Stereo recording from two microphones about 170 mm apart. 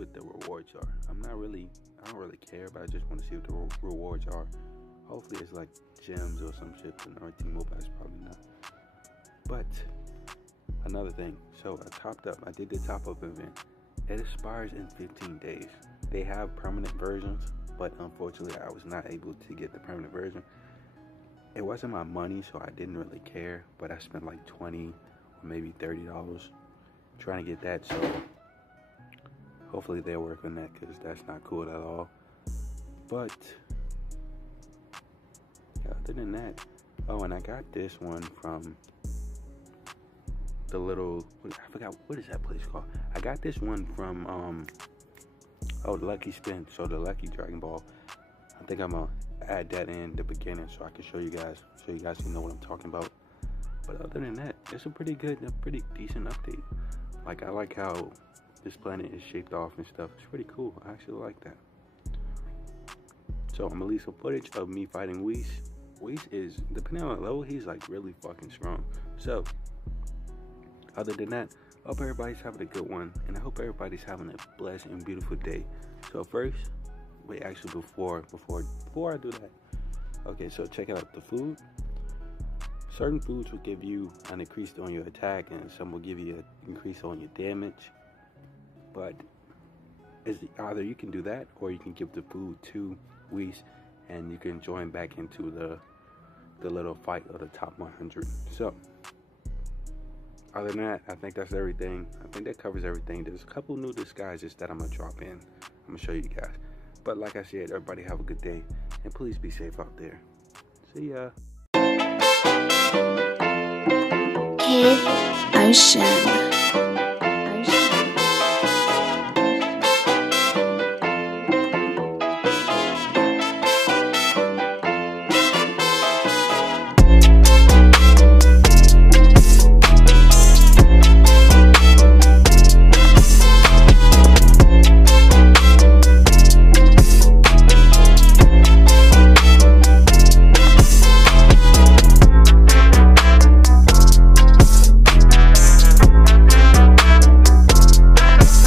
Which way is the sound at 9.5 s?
20° left (ahead or behind).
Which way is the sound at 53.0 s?
Centre (ahead or behind).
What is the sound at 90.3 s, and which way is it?
Speech, 10° left (ahead or behind).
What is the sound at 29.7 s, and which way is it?
Speech, 10° left (ahead or behind).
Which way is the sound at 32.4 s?
Centre (ahead or behind).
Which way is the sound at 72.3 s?
15° left (ahead or behind).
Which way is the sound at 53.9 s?
5° left (ahead or behind).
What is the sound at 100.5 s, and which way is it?
Speech, 5° left (ahead or behind).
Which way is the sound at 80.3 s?
25° left (ahead or behind).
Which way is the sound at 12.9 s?
Centre (ahead or behind).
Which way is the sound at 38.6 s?
Centre (ahead or behind).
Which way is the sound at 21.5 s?
15° left (ahead or behind).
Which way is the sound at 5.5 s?
20° left (ahead or behind).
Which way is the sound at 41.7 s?
15° left (ahead or behind).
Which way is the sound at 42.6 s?
5° right (ahead or behind).